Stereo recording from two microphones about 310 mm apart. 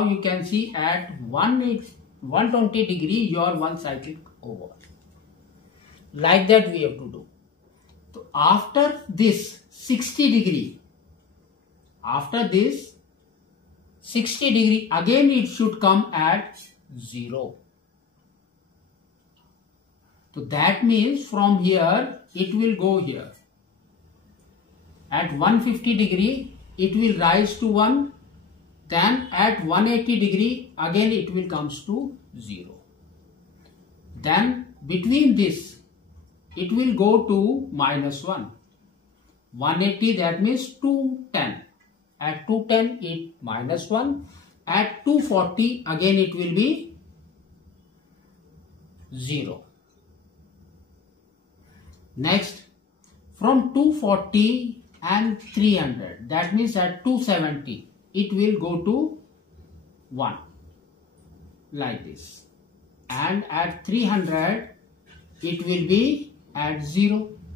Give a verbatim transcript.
You can see at one hundred twenty degree your one cycle over. Like that we have to do. So after this sixty degree, after this sixty degree, again it should come at zero. So that means from here it will go here. At one hundred fifty degree it will rise to one. Then at one hundred eighty degree again it will comes to zero. Then between this it will go to minus one. one hundred eighty, that means two hundred ten. At two hundred ten it minus one. At two hundred forty again it will be zero. Next, from two hundred forty and three hundred, that means at two hundred seventy it will go to one, like this. And at three hundred it will be at zero.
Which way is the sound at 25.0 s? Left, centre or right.
Centre.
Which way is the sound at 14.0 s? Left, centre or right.
Centre.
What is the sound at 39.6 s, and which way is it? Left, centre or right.
Speech, centre.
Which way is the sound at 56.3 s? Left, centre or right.
Centre.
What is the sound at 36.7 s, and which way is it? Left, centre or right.
Speech, centre.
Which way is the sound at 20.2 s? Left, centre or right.
Centre.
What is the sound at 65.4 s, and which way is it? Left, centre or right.
Speech, centre.